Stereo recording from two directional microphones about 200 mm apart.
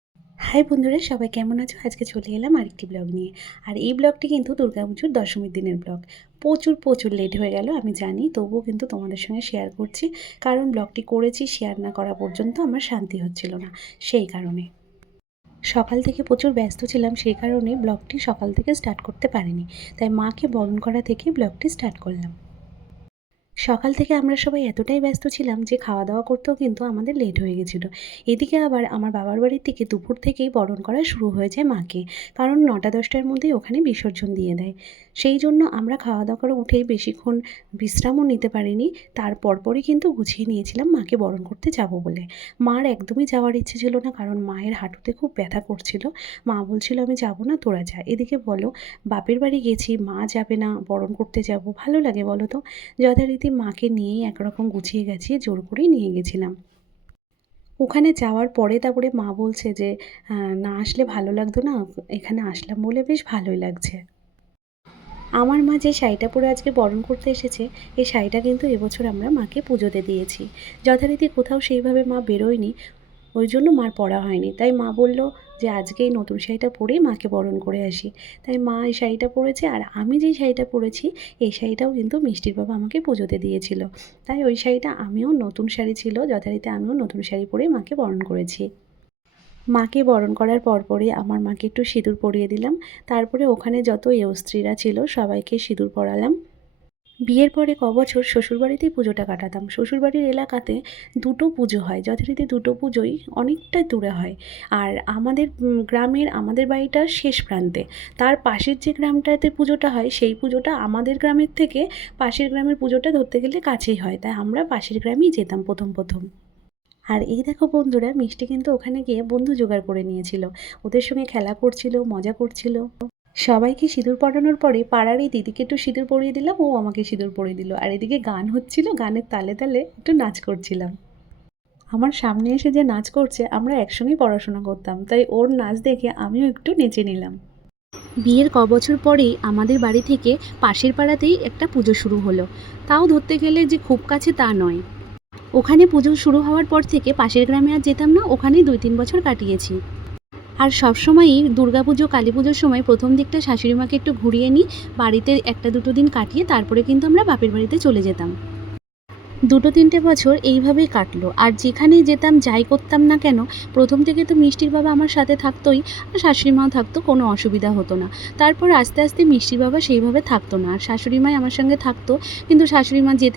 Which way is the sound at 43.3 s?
35° right (ahead or behind).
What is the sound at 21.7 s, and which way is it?
Speech, 25° right (ahead or behind).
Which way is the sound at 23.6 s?
30° right (ahead or behind).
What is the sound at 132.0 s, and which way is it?
Speech, 30° right (ahead or behind).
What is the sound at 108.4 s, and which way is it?
Speech, 35° right (ahead or behind).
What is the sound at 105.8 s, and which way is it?
Speech, 40° right (ahead or behind).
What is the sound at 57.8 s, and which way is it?
Speech, 30° right (ahead or behind).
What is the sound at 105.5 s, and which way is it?
Speech, 20° right (ahead or behind).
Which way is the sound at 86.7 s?
30° right (ahead or behind).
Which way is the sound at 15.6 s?
30° right (ahead or behind).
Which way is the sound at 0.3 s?
30° right (ahead or behind).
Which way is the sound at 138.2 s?
25° right (ahead or behind).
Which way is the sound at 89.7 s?
35° right (ahead or behind).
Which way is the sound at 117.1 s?
35° right (ahead or behind).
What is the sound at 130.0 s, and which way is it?
Speech, 25° right (ahead or behind).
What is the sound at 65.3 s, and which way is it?
A woman's voice, 25° right (ahead or behind).